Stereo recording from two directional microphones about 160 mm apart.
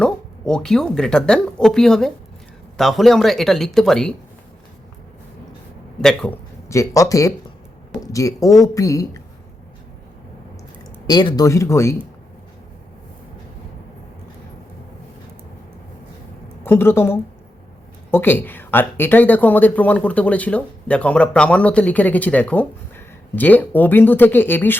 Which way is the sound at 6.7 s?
20° left (ahead or behind).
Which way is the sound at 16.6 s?
15° left (ahead or behind).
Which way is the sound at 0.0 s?
5° left (ahead or behind).